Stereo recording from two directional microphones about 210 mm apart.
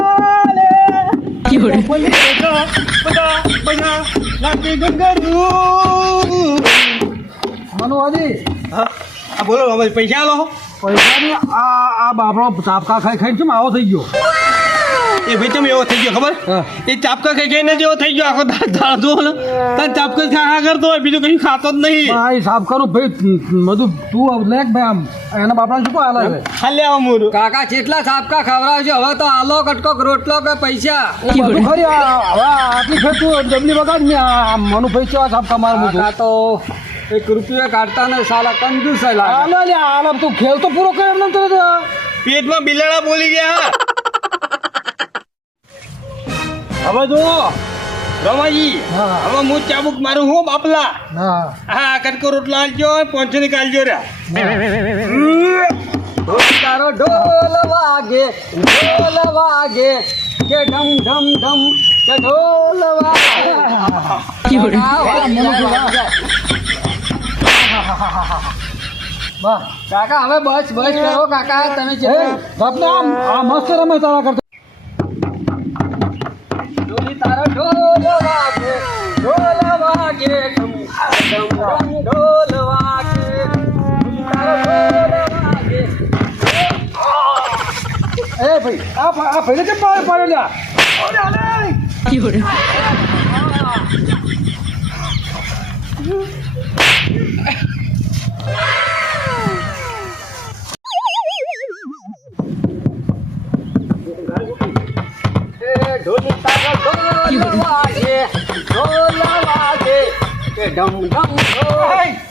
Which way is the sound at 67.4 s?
Centre (ahead or behind).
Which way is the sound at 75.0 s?
10° left (ahead or behind).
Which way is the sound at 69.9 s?
15° left (ahead or behind).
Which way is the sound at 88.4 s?
15° right (ahead or behind).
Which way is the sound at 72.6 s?
20° right (ahead or behind).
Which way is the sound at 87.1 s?
Centre (ahead or behind).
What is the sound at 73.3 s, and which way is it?
A man's voice, 15° right (ahead or behind).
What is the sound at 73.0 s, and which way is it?
A man's voice, centre (ahead or behind).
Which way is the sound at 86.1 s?
5° right (ahead or behind).